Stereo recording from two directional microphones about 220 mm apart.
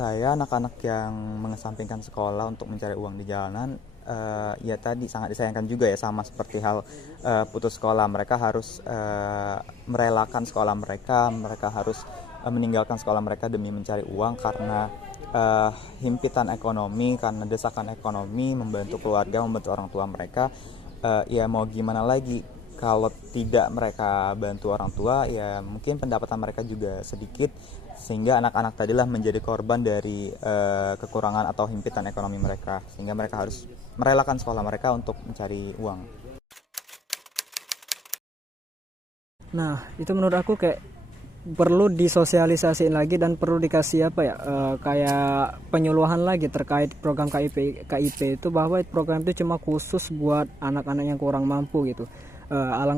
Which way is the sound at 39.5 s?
15° right (ahead or behind).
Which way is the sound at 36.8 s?
Centre (ahead or behind).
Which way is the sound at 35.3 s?
20° left (ahead or behind).